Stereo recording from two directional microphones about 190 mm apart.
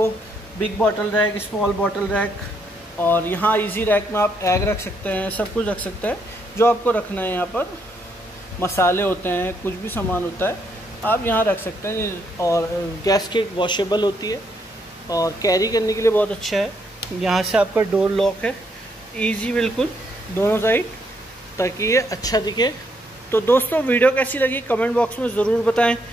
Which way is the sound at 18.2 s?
5° left (ahead or behind).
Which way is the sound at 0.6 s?
10° left (ahead or behind).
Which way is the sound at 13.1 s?
20° left (ahead or behind).